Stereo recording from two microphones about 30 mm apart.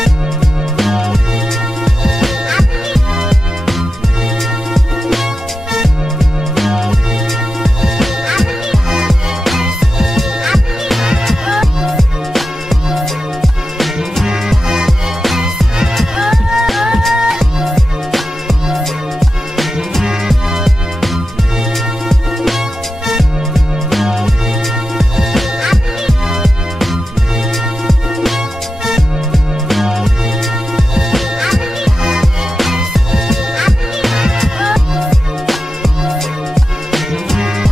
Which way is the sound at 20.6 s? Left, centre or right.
Centre.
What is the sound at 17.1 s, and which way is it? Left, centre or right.
Music, centre.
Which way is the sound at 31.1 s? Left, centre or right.
Centre.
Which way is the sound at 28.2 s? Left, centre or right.
Centre.